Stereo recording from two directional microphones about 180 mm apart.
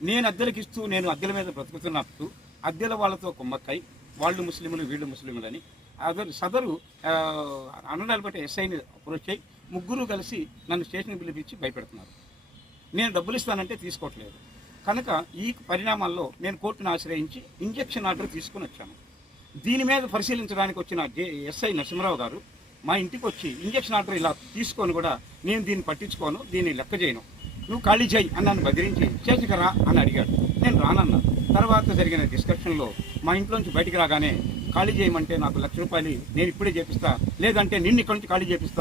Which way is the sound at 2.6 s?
30° right (ahead or behind).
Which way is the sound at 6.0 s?
30° right (ahead or behind).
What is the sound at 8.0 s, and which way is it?
A man's voice, 30° right (ahead or behind).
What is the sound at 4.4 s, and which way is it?
A man's voice, 30° right (ahead or behind).